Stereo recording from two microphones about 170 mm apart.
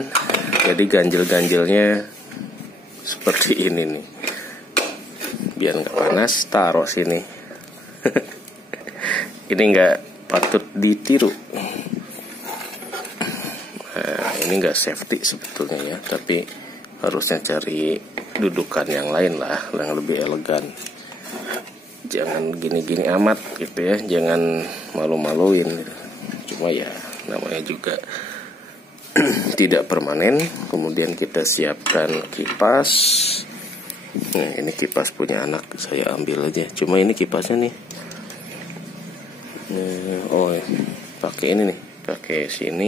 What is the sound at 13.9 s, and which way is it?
Speech, centre (ahead or behind).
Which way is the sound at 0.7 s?
15° left (ahead or behind).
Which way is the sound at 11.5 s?
40° left (ahead or behind).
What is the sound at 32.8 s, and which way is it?
Speech, 35° left (ahead or behind).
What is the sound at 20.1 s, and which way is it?
Speech, 30° left (ahead or behind).